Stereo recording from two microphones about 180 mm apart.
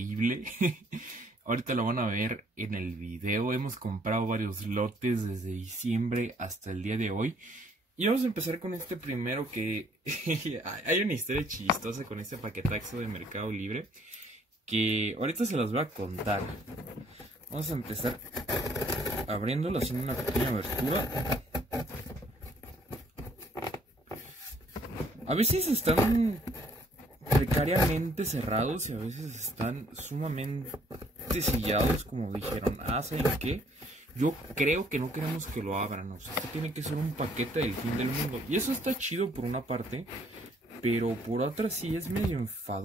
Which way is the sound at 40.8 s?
40° right (ahead or behind).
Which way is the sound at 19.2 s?
35° right (ahead or behind).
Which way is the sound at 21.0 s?
20° left (ahead or behind).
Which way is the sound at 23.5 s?
15° left (ahead or behind).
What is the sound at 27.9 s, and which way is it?
Speech, 40° right (ahead or behind).